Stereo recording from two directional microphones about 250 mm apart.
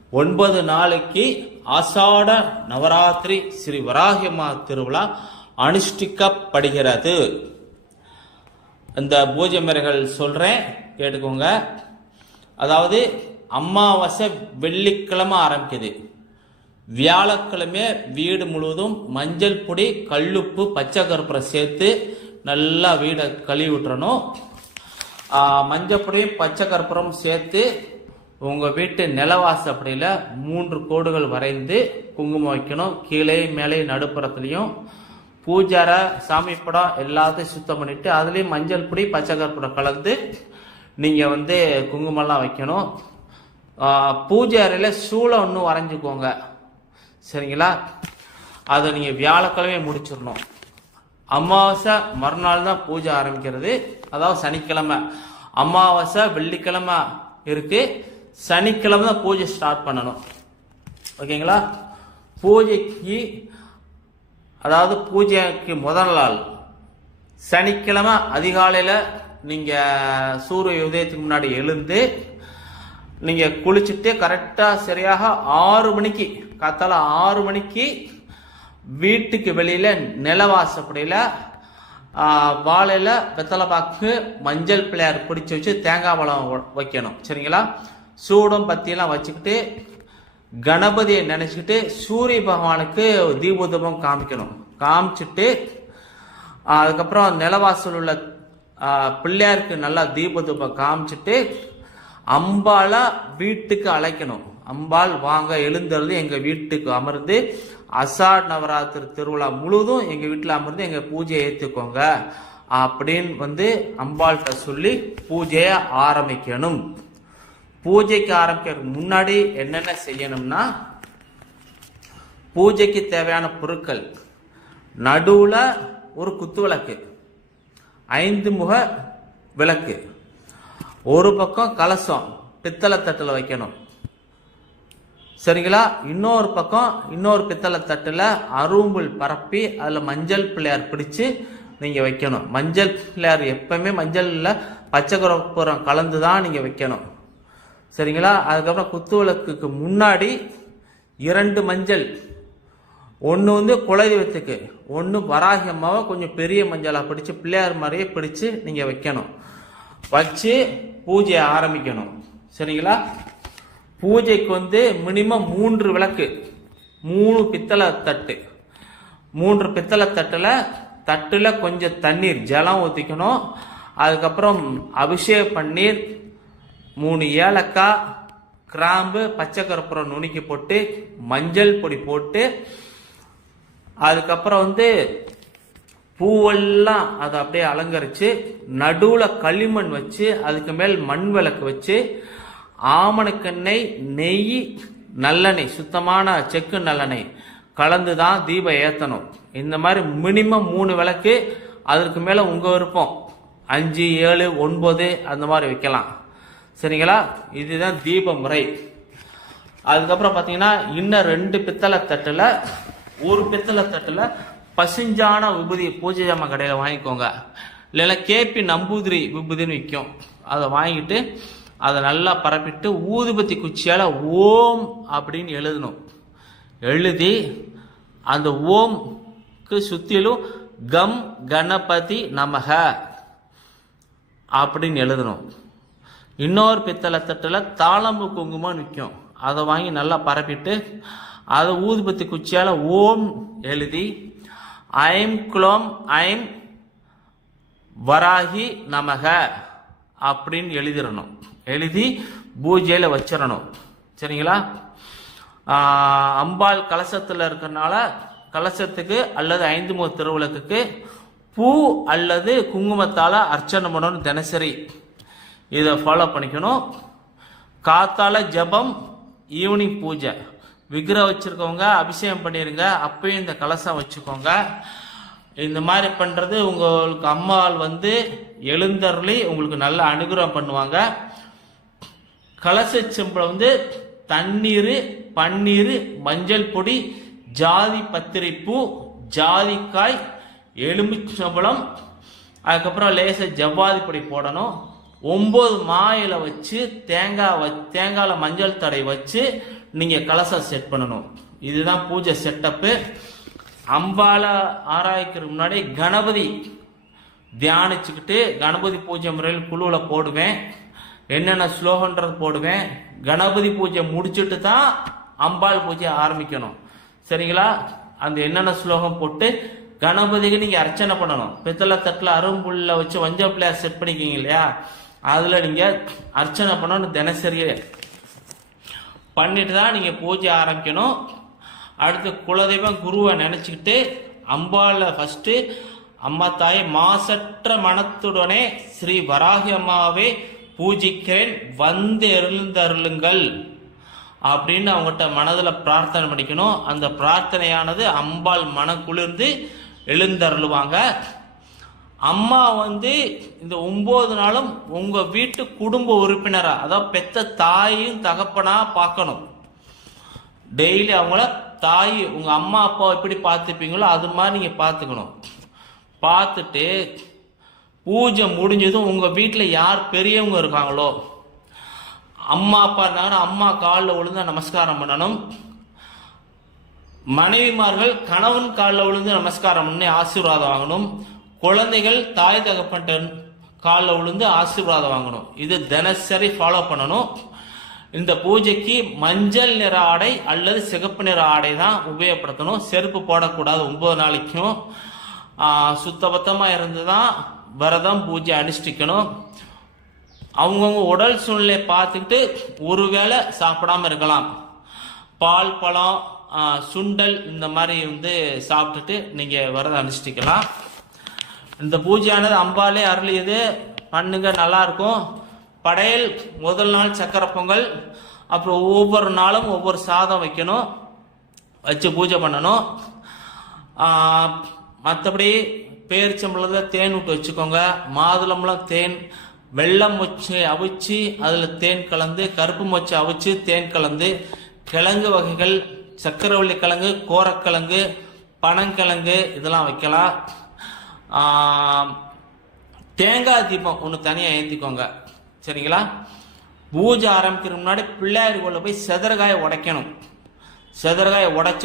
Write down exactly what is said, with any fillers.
ஒன்பது நாளைக்கு ஆசாட நவராத்திரி ஸ்ரீ வராகியம்மா திருவிழா அனுஷ்டிக்கப்படுகிறது. இந்த பூஜை முறைகள் சொல்றேன், கேட்டுக்கோங்க. அதாவது அமாவாசை வெள்ளிக்கிழமை ஆரம்பிக்குது. வியாழக்கிழமை வீடு முழுவதும் மஞ்சள் பொடி, கல்லுப்பு, பச்சை கருப்பரை சேர்த்து நல்லா வீடை கழுவி விட்டுறணும். மஞ்சள் பொடியும் பச்சை கருப்பரம் சேர்த்து உங்க வீட்டு நிலவாசப்படியில மூன்று கோடுகள் வரைந்து குங்குமம் வைக்கணும். கீழே மேலே நடுப்புறத்துலையும் பூஜார சாமி படம் எல்லாத்தையும் சுத்தம் பண்ணிட்டு அதுலேயும் மஞ்சள் பொடி பச்சை கருப்பரம் கலந்து நீங்க வந்து குங்குமம்லாம் வைக்கணும். பூஜை அறையில சூளம் ஒன்று வரைஞ்சிக்கோங்க, சரிங்களா? அதை நீங்க வியாழக்கிழமை முடிச்சிடணும். அமாவாசை மறுநாள் தான் பூஜை ஆரம்பிக்கிறது, அதாவது சனிக்கிழமை. அமாவாசை வெள்ளிக்கிழமை இருக்கு, சனிக்கிழமை தான் பூஜை ஸ்டார்ட் பண்ணணும், ஓகேங்களா? பூஜைக்கு அதாவது பூஜைக்கு முதல் நாள் சனிக்கிழமை அதிகாலையில் நீங்கள் சூரிய உதயத்துக்கு முன்னாடி எழுந்து நீங்கள் குளிச்சுட்டு கரெக்டாக சரியாக ஆறு மணிக்கு காத்தால ஆறு மணிக்கு வீட்டுக்கு வெளியில் நிலவாசப்படியில் வாழையில் வெத்தலை பாக்கு மஞ்சள் பிள்ளையார் பிடிச்சி வச்சு தேங்காய் பழம் வைக்கணும், சரிங்களா? சூடம் பத்தியெல்லாம் வச்சுக்கிட்டு கணபதியை நினைச்சுக்கிட்டு சூரிய பகவானுக்கு தீபோதபம் காமிக்கணும். காமிச்சுட்டு அதுக்கப்புறம் நிலவாசல் உள்ள பிள்ளையாருக்கு நல்லா தீபோதபம் காமிச்சுட்டு அம்பாளை வீட்டுக்கு அழைக்கணும். அம்பாள் வாங்க எழுந்தருளி எங்க வீட்டுக்கு அமர்ந்து அசாட் நவராத்திரி திருவிழா முழுவதும் எங்க வீட்டுல அமர்ந்து எங்க பூஜையை ஏற்றுக்கோங்க அப்படின்னு வந்து அம்பாள்கிட்ட சொல்லி பூஜையை ஆரம்பிக்கணும். பூஜைக்கு ஆரம்பிக்கிறதுக்கு முன்னாடி என்னென்ன செய்யணும்னா, பூஜைக்கு தேவையான பொருட்கள் நடுவுல ஒரு குத்து விளக்கு, ஐந்து முக விளக்கு, ஒரு பக்கம் கலசம் பித்தளை தட்டுல வைக்கணும், சரிங்களா? இன்னொரு பக்கம் இன்னொரு பித்தளை தட்டுல அரும்புல் பரப்பி அதுல மஞ்சள் பிள்ளையார் பிடிச்சு நீங்க வைக்கணும். மஞ்சள் பிள்ளையார் எப்பவுமே மஞ்சள்ல பச்சை கற்பூரம் கலந்துதான் நீங்க வைக்கணும், சரிங்களா? அதுக்கப்புறம் குத்து விளக்குக்கு முன்னாடி இரண்டு மஞ்சள், ஒன்று வந்து குலதெய்வத்துக்கு, ஒன்று வராகி அம்மாவை கொஞ்சம் பெரிய மஞ்சளாக பிடிச்சு பிள்ளையார் மாதிரியே பிடிச்சு நீங்கள் வைக்கணும். வச்சு பூஜையை ஆரம்பிக்கணும், சரிங்களா? பூஜைக்கு வந்து மினிமம் மூன்று விளக்கு, மூணு பித்தளை தட்டு, மூன்று பித்தளை தட்டில் தட்டில் கொஞ்சம் தண்ணீர் ஜலம் ஊற்றிக்கணும். அதுக்கப்புறம் அபிஷேக பன்னீர், மூணு ஏலக்காய், கிராம்பு, பச்சை கற்பூரம் நுணுக்கி போட்டு மஞ்சள் பொடி போட்டு அதுக்கப்புறம் வந்து பூவெல்லாம் அதை அப்படியே அலங்கரிச்சு நடுவுல களிமண் வச்சு அதுக்கு மேல் மண் விளக்கு வச்சு ஆமணக்கெண்ணெய், நெய், நல்லெண்ணெய், சுத்தமான செக்கு நல்லெண்ணெய் கலந்து தான் தீபம் ஏற்றணும். இந்த மாதிரி மினிமம் மூணு விளக்கு, அதற்கு மேல உங்க விருப்பம் அஞ்சு ஏழு ஒன்பது அந்த மாதிரி வைக்கலாம், சரிங்களா? இதுதான் தீப முறை. அதுக்கப்புறம் பார்த்தீங்கன்னா இன்னும் ரெண்டு பித்தளை தட்டுல ஒரு பித்தளை தட்டுல பசுஞ்சான விபூதி பூஜை ஜாம கடையில் வாங்கிக்கோங்க, இல்லைன்னா கேபி நம்பூதிரி விபூதின்னு விற்கும், அதை வாங்கிட்டு அதை நல்லா பரப்பிட்டு ஊதுபத்தி குச்சியால ஓம் அப்படின்னு எழுதணும். எழுதி அந்த ஓம்க்கு சுத்திலும் கம் கணபதி நமக அப்படின்னு எழுதணும். இன்னொரு பித்தளை தட்டில் தாளம்பு குங்குமம் நிற்கும். அதை வாங்கி நல்லா பரப்பிட்டு அதை ஊதுபத்தி குச்சியால் ஓம் எழுதி ஐம் குளோம் ஐம் வராகி நமக அப்படின்னு எழுதிடணும். எழுதி பூஜையில் வச்சிடணும். சரிங்களா? அம்பாள் கலசத்தில் இருக்கிறனால கலசத்துக்கு அல்லது ஐந்து முக திருவிளக்குக்கு பூ அல்லது குங்குமத்தால் அர்ச்சனை பண்ணணும் தினசரி. இதை ஃபாலோ பண்ணிக்கணும். காத்தால ஜபம், ஈவினிங் பூஜை. விக்கிரகம் வச்சுருக்கவங்க அபிஷேகம் பண்ணிடுங்க. அப்பயும் இந்த கலசம் வச்சுக்கோங்க. இந்த மாதிரி பண்ணுறது உங்களுக்கு அம்மாள் வந்து எழுந்தருளி உங்களுக்கு நல்ல அனுகிரகம் பண்ணுவாங்க. கலச செம்பில் வந்து தண்ணீர், பன்னீர், மஞ்சள் பொடி, ஜாதி பத்திரை பூ, ஜாதிக்காய், எலுமிச்சம்பழம், அதுக்கப்புறம் லேச ஜவ்வாதி பொடி போடணும். ஒம்பது மாயில வச்சு தேங்காய் தேங்காயில் மஞ்சள் தடை வச்சு நீங்கள் கலசம் செட் பண்ணணும். இதுதான் பூஜை செட்டப்பு. அம்பாளை ஆராய்க்கிறதுக்கு முன்னாடி கணபதி தியானிச்சுக்கிட்டு கணபதி பூஜை முறையில் குழுவில் போடுவேன். என்னென்ன ஸ்லோகன்றது போடுவேன். கணபதி பூஜை முடிச்சுட்டு தான் அம்பாள் பூஜை ஆரம்பிக்கணும். சரிங்களா? அந்த என்னென்ன ஸ்லோகம் போட்டு கணபதிக்கு நீங்கள் அர்ச்சனை பண்ணணும். பித்தளை தட்டில் அரும்புள்ள வச்சு வஞ்ச பிள்ளையார் செட் பண்ணிக்கிங்க இல்லையா, அதில் நீங்கள் அர்ச்சனை பண்ணணும் தினசரியே. பண்ணிட்டு தான் நீங்கள் பூஜை ஆரம்பிக்கணும். அடுத்து குலதெய்வம் குருவை நினச்சிக்கிட்டு அம்பாளில் ஃபஸ்ட்டு அம்மா தாயை மாசற்ற மனத்துடனே ஸ்ரீ வராகி அம்மாவே பூஜிக்கிறேன், வந்து எழுந்தருளுங்கள் அப்படின்னு அவங்ககிட்ட மனதில் பிரார்த்தனை பண்ணிக்கணும். அந்த பிரார்த்தனையானது அம்பாள் மனம் குளிர்ந்து எழுந்தருளுவாங்க. அம்மா வந்து இந்த ஒன்பது நாளும் உங்கள் வீட்டு குடும்ப உறுப்பினராக, அதாவது பெத்த தாயும் தகப்பனாக பார்க்கணும். டெய்லி அவங்கள தாய் உங்கள் அம்மா அப்பா எப்படி பார்த்துப்பீங்களோ அது மாதிரி நீங்கள் பார்த்துக்கணும். பார்த்துட்டு பூஜை முடிஞ்சதும் உங்கள் வீட்டில் யார் பெரியவங்க இருக்காங்களோ, அம்மா அப்பா இருந்தாங்கன்னா அம்மா காலில் விழுந்து நமஸ்காரம் பண்ணணும். மனைவிமார்கள் கணவன் காலில் விழுந்து நமஸ்காரம் பண்ணி ஆசீர்வாதம் வாங்கணும். குழந்தைகள் தாய் தகப்பன் காலில் விழுந்து ஆசீர்வாதம் வாங்கணும். இது தினசரி ஃபாலோ பண்ணணும். இந்த பூஜைக்கு மஞ்சள் நிற ஆடை அல்லது சிகப்பு நிற ஆடை தான் உபயோகப்படுத்தணும். செருப்பு போடக்கூடாது. ஒன்பது நாளைக்கும் சுத்தபத்தமாக இருந்து தான் விரதம் பூஜை அனுஷ்டிக்கணும். அவங்கவுங்க உடல் சூழ்நிலையை பார்த்துக்கிட்டு ஒருவேளை சாப்பிடாம இருக்கலாம். பால், பழம், சுண்டல் இந்த மாதிரி வந்து சாப்பிட்டுட்டு நீங்கள் விரதம் அனுஷ்டிக்கலாம். இந்த பூஜையானது அம்பாலே அருளியது. பண்ணுங்க, நல்லா இருக்கும். படையல் முதல் நாள் சக்கரை பொங்கல், அப்புறம் ஒவ்வொரு நாளும் ஒவ்வொரு சாதம் வைக்கணும், வச்சு பூஜை பண்ணணும். மற்றபடி பேரிச்சம்பழத்தில் தேன் விட்டு வச்சுக்கோங்க. மாதுளம்பழம் தேன், வெள்ளம் மொச்சை அவிச்சு அதில் தேன் கலந்து, கருப்பு மொச்சை அவிச்சு தேன் கலந்து, கிழங்கு வகைகள் சக்கரவள்ளி கிழங்கு, கோரக்கிழங்கு, பனங்கிழங்கு இதெல்லாம் வைக்கலாம். தேங்காய் தீபம் ஒன்று தனியாக ஏற்றிக்கோங்க. சரிங்களா? பூஜை ஆரம்பிக்கிற முன்னாடி பிள்ளையார் கோயிலில் போய் செதற்காயை உடைக்கணும். செதற்காயை உடைச்சு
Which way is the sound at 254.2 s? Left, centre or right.
Centre.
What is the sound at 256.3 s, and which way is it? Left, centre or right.
Mantra, centre.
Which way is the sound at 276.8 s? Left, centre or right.
Centre.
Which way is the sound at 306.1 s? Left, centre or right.
Right.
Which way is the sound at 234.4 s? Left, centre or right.
Centre.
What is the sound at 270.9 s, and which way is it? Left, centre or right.
A man's voice, centre.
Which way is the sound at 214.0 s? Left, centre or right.
Centre.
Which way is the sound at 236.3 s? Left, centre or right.
Centre.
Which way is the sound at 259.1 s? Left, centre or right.
Centre.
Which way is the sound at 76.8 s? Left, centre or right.
Centre.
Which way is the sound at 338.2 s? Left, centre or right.
Centre.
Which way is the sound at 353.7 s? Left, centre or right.
Centre.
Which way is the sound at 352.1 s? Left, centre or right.
Centre.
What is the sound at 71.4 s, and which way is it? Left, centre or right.
A man's voice, centre.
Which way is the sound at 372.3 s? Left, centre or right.
Centre.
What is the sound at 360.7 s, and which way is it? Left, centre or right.
A man's voice, centre.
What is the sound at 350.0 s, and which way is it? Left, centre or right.
A man's voice, centre.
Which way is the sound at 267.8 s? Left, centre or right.
Centre.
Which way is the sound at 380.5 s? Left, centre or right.
Centre.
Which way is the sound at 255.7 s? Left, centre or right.
Centre.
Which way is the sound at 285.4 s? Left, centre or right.
Centre.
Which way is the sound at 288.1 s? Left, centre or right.
Centre.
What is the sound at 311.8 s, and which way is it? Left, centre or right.
A man's voice, centre.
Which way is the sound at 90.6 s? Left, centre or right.
Centre.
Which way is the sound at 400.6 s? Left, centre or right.
Centre.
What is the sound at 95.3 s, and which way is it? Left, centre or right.
A man's voice, centre.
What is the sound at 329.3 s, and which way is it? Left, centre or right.
A man's voice, centre.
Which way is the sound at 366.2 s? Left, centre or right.
Centre.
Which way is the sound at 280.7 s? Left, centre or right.
Centre.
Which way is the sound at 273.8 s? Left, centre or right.
Centre.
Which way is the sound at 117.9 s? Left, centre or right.
Centre.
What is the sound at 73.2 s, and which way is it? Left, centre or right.
A man's voice, centre.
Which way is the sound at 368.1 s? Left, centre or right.
Centre.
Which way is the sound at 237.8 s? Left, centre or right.
Centre.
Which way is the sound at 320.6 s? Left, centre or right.
Centre.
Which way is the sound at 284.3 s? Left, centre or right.
Centre.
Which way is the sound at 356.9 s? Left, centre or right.
Centre.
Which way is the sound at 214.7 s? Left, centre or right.
Centre.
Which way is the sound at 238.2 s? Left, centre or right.
Centre.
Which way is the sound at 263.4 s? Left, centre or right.
Centre.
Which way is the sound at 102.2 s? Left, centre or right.
Centre.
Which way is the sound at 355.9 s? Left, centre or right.
Centre.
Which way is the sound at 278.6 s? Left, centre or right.
Centre.